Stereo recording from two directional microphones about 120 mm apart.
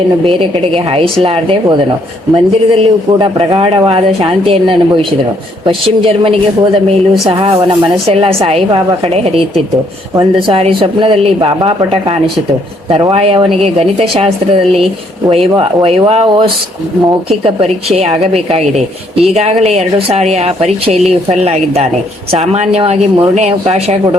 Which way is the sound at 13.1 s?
50° right (ahead or behind).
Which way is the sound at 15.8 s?
50° right (ahead or behind).